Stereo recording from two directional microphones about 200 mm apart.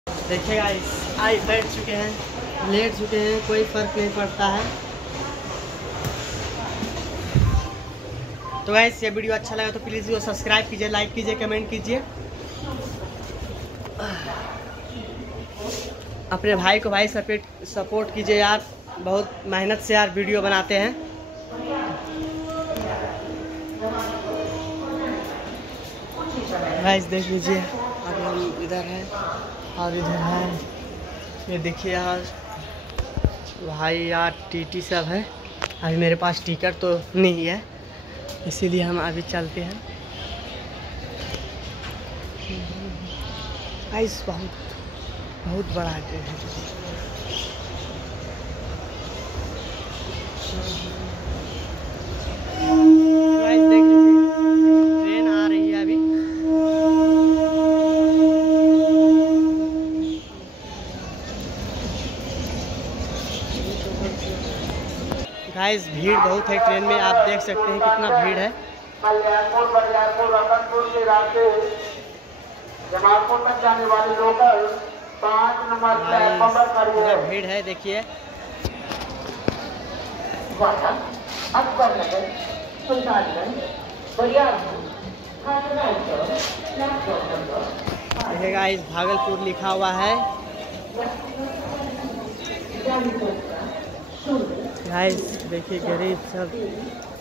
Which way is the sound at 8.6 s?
5° right (ahead or behind).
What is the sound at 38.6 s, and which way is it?
Speech, 30° right (ahead or behind).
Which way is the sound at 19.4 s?
10° right (ahead or behind).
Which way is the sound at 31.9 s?
Centre (ahead or behind).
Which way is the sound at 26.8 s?
Centre (ahead or behind).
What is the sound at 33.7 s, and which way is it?
Speech, 10° right (ahead or behind).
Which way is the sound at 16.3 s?
5° right (ahead or behind).